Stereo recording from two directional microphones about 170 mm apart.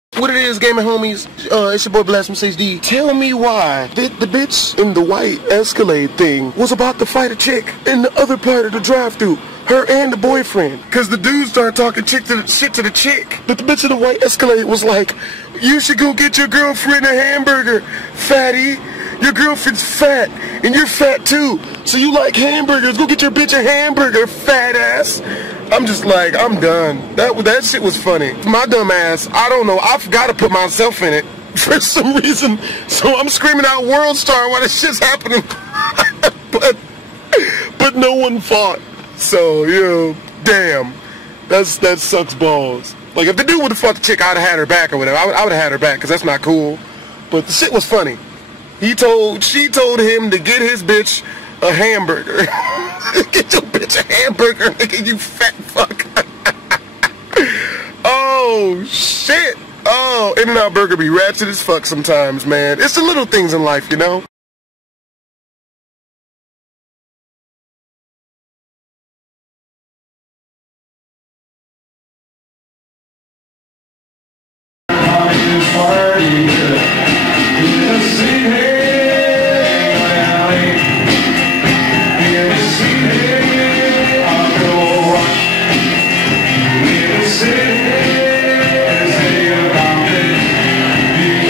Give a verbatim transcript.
What it is, gaming homies, uh, it's your boy Blasphemous H D. Tell me why the, the bitch in the white Escalade thing was about to fight a chick in the other part of the drive-thru. Her and the boyfriend. Cause the dude started talking chick to the, shit to the chick. But the bitch in the white Escalade was like, you should go get your girlfriend a hamburger, fatty. Your girlfriend's fat, and you're fat too. So you like hamburgers, go get your bitch a hamburger, fat ass. I'm just like, I'm done. That, that shit was funny. My dumb ass, I don't know, I forgot to put myself in it for some reason. So I'm screaming out World Star while this shit's happening. but, but no one fought. So, you know, damn, that's, that sucks balls. Like, if the dude would have fought the chick, I would have had her back or whatever. I would, I would have had her back, because that's not cool. But the shit was funny. He told, she told him to get his bitch a hamburger. Get your bitch a hamburger, nigga, you fat fuck. Oh, shit. Oh, In-N-Out Burger be ratchet as fuck sometimes, man. It's the little things in life, you know?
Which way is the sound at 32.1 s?
35° right (ahead or behind).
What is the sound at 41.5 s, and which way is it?
Speech, 30° right (ahead or behind).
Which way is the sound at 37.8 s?
35° right (ahead or behind).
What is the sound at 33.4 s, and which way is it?
Speech, 15° right (ahead or behind).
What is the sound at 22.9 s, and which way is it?
Speech, 35° right (ahead or behind).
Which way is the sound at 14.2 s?
25° right (ahead or behind).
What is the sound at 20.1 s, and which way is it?
Speech, 15° right (ahead or behind).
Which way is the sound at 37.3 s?
15° right (ahead or behind).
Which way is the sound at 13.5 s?
45° right (ahead or behind).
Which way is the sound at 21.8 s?
35° right (ahead or behind).